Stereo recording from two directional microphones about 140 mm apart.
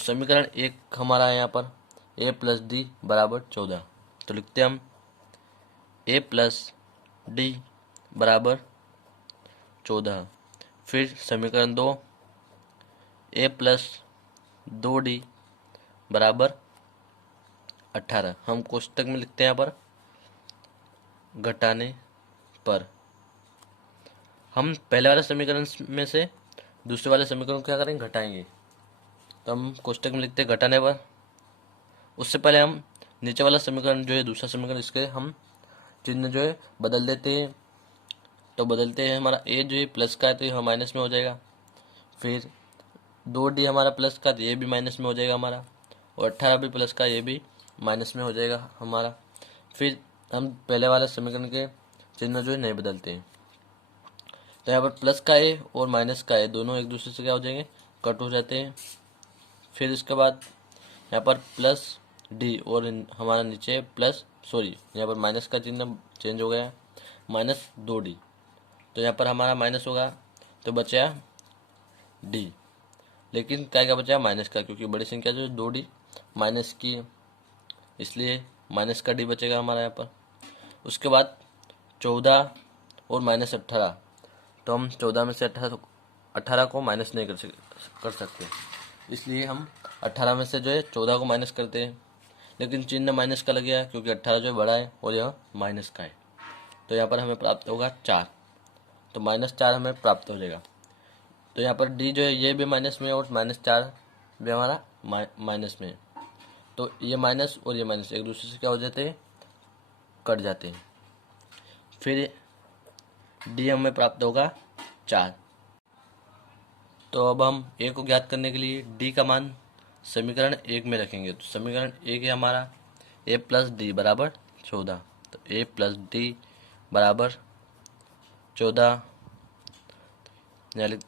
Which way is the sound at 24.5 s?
75° right (ahead or behind).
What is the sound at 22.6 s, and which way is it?
Speech, 90° right.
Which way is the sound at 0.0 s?
65° right (ahead or behind).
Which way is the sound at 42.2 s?
30° right (ahead or behind).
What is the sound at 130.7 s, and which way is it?
Speech, 90° right.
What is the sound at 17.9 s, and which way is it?
A man's voice, 65° right (ahead or behind).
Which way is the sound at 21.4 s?
75° right (ahead or behind).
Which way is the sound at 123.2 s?
90° right.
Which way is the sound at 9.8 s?
80° right.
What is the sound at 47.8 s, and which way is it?
Speech, 35° right (ahead or behind).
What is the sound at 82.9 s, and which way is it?
Speech, 45° right (ahead or behind).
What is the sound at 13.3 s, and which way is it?
A man's voice, 65° right (ahead or behind).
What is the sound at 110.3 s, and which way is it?
Speech, 20° right (ahead or behind).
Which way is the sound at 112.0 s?
50° right (ahead or behind).